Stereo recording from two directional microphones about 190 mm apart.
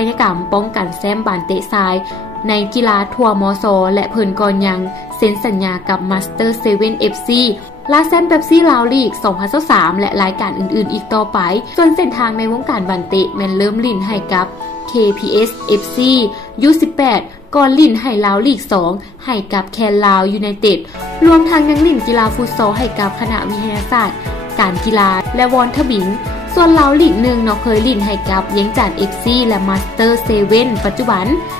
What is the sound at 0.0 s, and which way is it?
A woman's voice, 25° left (ahead or behind).